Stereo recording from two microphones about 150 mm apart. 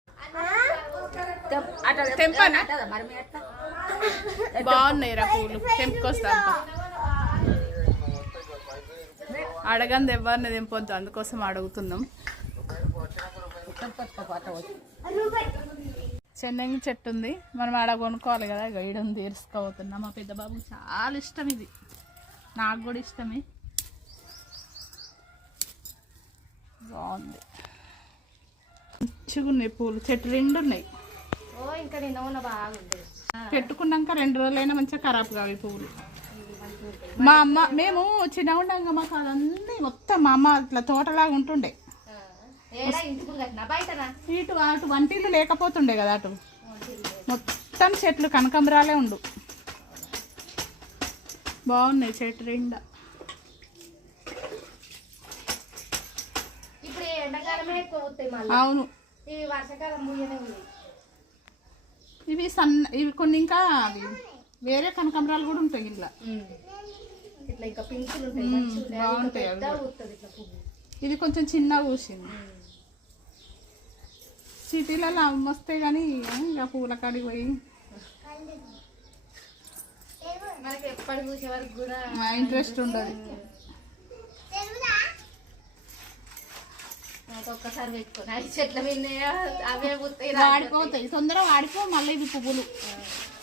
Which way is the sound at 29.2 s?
55° left (ahead or behind).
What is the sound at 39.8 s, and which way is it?
A child's voice, 50° left (ahead or behind).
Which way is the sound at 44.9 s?
70° left (ahead or behind).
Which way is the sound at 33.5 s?
45° left (ahead or behind).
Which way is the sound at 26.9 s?
20° left (ahead or behind).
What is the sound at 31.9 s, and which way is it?
A woman's voice, centre (ahead or behind).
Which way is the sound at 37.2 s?
60° left (ahead or behind).